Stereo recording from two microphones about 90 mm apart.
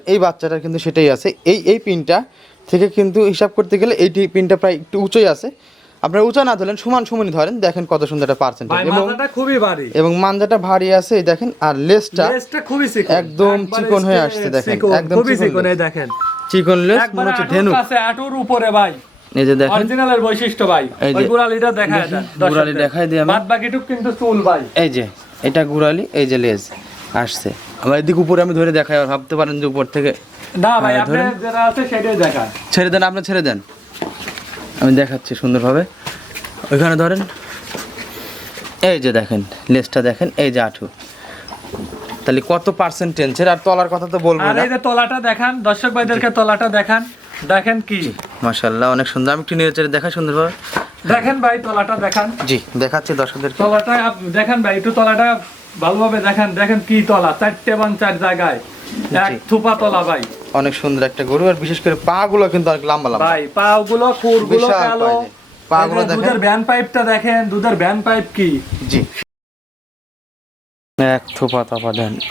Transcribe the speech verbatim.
এই বাচ্চাটার কিন্তু সেটাই আছে। এই এই পিনটা থেকে কিন্তু হিসাব করতে গেলে এই পিনটা প্রায় একটু উঁচুই আছে। আপনারা উঁচা না ধরেন, সমান সমানই ধরেন, দেখেন কত সুন্দর একটা পার্সেন্টেজ। এবং মাথাটা খুবই ভারী, এবং মানজাটা ভারী আছে এই দেখেন। আর লেজটা লেজটা খুবই চিকন, একদম চিকন হয়ে আসছে দেখেন, একদম চিকন এই দেখেন, চিকন লেজ, মনে হচ্ছে ধেনু আছে আটুর উপরে ভাই। এই যে দেখেন অরিজিনালের বৈশিষ্ট্য ভাই। ওই গুড়ালিটা দেখায় দেন, গুড়ালি দেখাই দিই আমি, বাদ বাকিটুক কিন্তু চুল ভাই। এই যে এটা গুড়ালি, এই যে লেজ আসছে। আমার এদিক উপরে আমি ধরে দেখাই, আর ভাবতে পারেন যে উপর থেকে না ভাই, আপনি যেটা আছে সেটাই দেখান। ছেড়ে দেন, আপনি ছেড়ে দেন, আমি দেখাচ্ছি সুন্দরভাবে। ওইখানে ধরেন, এই যে দেখেন লেজটা দেখেন, এই যে আঠু, তাহলে কত পার্সেন্ট টেনছেন। আর তলার কথা তো বলবো না, এই যে তলাটা দেখান দর্শক ভাইদেরকে, তলাটা দেখান, দেখেন কি মাশাআল্লাহ অনেক সুন্দর। আমি একটু নিয়ে চেড়ে দেখাই সুন্দরভাবে, দেখেন ভাই তলাটা দেখান। জি দেখাচ্ছি দর্শকদের, তলাটা দেখেন ভাই, একটু তলাটা ভালোভাবে দেখেন, দেখেন কি তলা, চারটে বান চার জায়গায় এক থুপা তলা ভাই, অনেক সুন্দর একটা গরু। আর বিশেষ করে পা গুলো কিন্তু অনেক লম্বা লম্বা ভাই, পা গুলো খুরগুলো কালো, পা গুলো দেখেন, দুধের ভ্যান পাইপটা দেখেন, দুধের ভ্যান পাইপ কি, জি এক থুপা তলা দেন।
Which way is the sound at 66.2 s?
35° left (ahead or behind).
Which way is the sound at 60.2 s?
10° right (ahead or behind).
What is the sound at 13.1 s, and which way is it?
Speech, 5° right (ahead or behind).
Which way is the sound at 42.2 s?
Centre (ahead or behind).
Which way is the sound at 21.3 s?
10° left (ahead or behind).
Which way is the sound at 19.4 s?
Centre (ahead or behind).